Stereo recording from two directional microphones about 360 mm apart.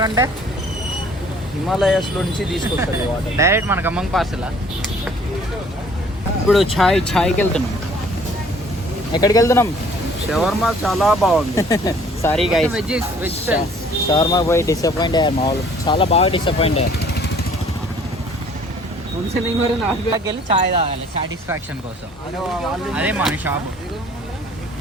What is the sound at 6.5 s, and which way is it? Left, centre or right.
Speech, centre.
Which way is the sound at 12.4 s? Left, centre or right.
Centre.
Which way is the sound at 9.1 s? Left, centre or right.
Centre.